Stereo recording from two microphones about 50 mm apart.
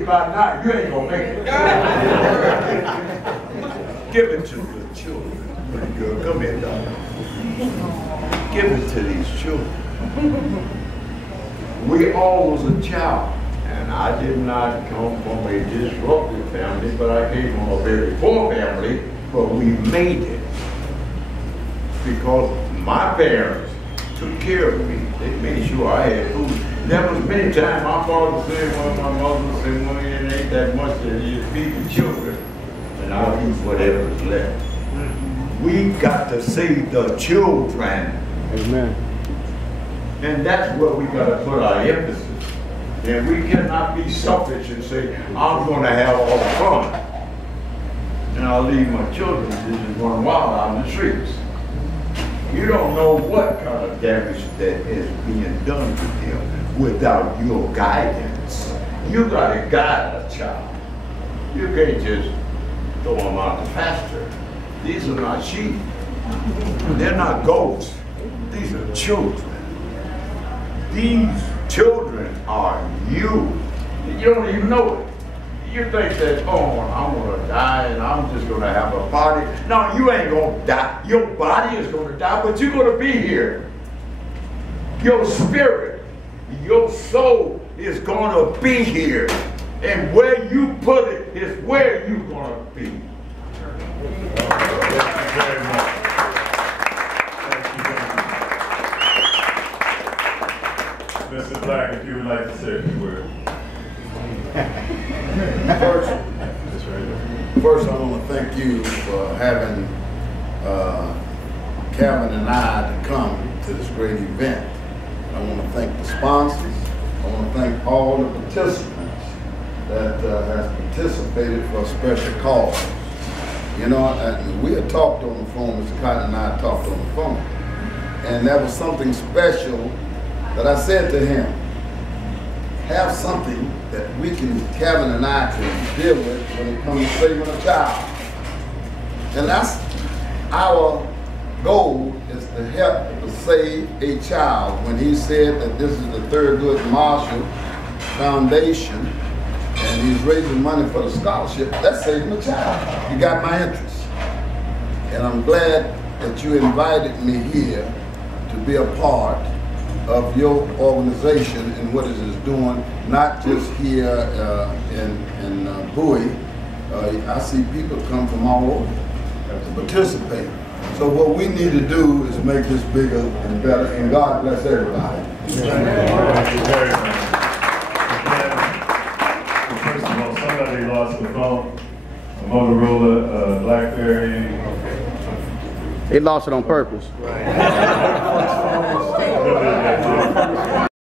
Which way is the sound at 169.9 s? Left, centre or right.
Centre.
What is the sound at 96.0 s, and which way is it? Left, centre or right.
Applause, right.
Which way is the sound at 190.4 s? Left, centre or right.
Left.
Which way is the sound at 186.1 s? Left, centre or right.
Centre.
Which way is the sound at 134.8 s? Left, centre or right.
Centre.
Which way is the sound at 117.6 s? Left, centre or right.
Centre.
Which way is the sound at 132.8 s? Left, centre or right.
Centre.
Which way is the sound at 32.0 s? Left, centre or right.
Centre.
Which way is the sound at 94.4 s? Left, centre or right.
Left.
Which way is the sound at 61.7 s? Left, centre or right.
Centre.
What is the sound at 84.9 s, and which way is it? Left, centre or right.
Speech, centre.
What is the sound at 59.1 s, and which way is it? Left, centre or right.
A man's voice, centre.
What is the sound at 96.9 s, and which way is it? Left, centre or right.
Applause, right.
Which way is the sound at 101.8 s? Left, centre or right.
Centre.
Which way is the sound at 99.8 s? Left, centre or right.
Right.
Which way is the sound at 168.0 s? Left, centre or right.
Centre.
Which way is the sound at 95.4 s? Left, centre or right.
Right.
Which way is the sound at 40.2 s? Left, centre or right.
Centre.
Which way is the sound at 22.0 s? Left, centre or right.
Centre.